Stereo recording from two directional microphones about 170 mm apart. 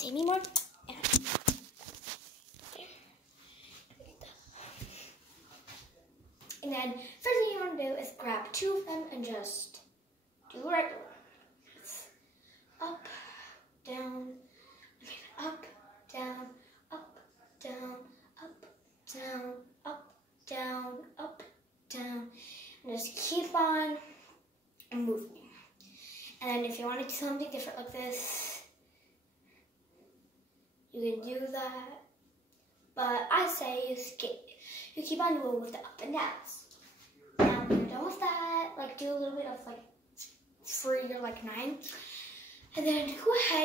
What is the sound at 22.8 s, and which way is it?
A woman's voice, 15° left (ahead or behind).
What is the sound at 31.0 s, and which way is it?
A woman's voice, 15° left (ahead or behind).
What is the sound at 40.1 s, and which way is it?
A woman's voice, 15° left (ahead or behind).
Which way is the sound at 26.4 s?
15° left (ahead or behind).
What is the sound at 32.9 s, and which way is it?
A woman's voice, 15° left (ahead or behind).